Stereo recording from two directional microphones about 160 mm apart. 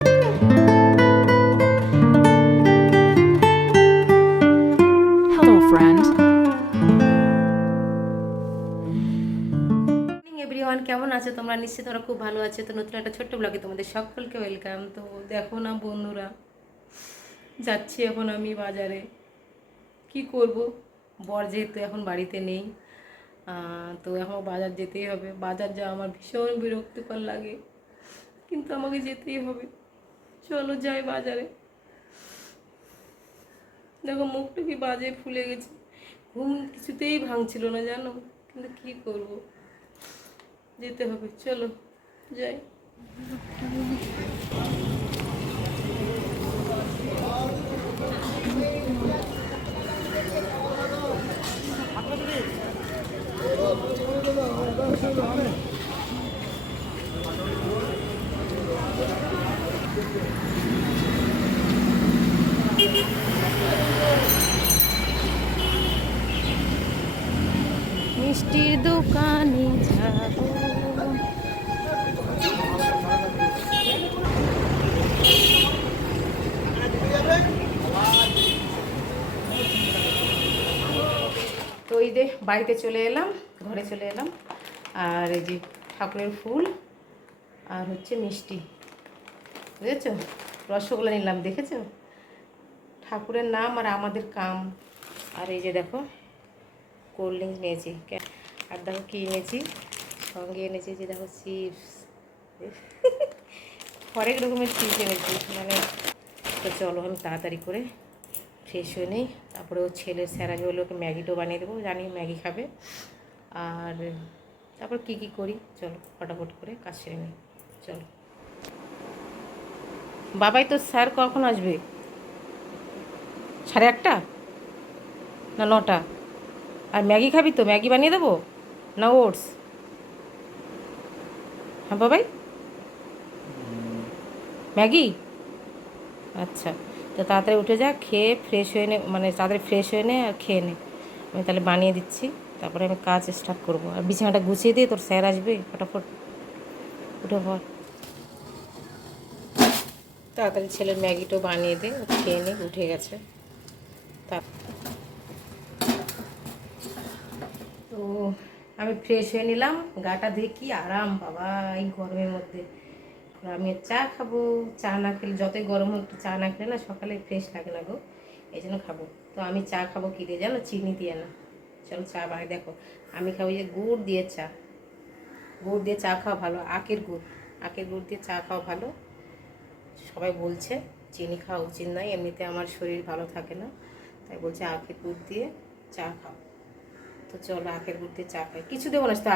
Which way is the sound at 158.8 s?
15° right (ahead or behind).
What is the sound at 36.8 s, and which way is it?
Speech, 10° right (ahead or behind).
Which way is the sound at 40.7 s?
10° right (ahead or behind).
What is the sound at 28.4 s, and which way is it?
Speech, 10° right (ahead or behind).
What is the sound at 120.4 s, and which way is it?
A woman's voice, 5° right (ahead or behind).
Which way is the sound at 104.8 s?
30° right (ahead or behind).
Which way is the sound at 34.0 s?
10° right (ahead or behind).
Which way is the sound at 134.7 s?
5° right (ahead or behind).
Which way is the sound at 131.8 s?
5° right (ahead or behind).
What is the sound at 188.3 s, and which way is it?
A woman's voice, 15° right (ahead or behind).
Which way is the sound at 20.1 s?
15° right (ahead or behind).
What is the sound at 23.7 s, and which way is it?
Speech, 10° right (ahead or behind).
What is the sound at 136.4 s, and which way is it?
A woman's voice, 5° right (ahead or behind).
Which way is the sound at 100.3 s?
5° right (ahead or behind).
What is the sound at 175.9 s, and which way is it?
A woman's voice, 10° right (ahead or behind).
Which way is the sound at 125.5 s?
5° right (ahead or behind).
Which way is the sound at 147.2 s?
10° right (ahead or behind).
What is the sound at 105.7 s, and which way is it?
Typewriter, 35° right (ahead or behind).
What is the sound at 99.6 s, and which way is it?
Crumpling, 45° right (ahead or behind).